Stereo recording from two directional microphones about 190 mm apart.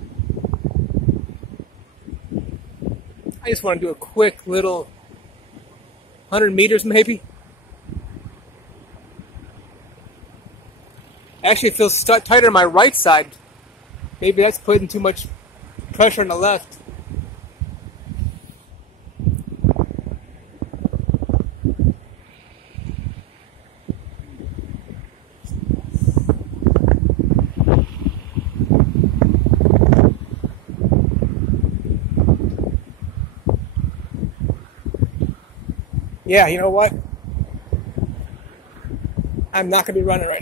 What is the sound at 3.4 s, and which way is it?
Speech, 25° left (ahead or behind).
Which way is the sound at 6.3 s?
30° left (ahead or behind).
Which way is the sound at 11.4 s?
35° left (ahead or behind).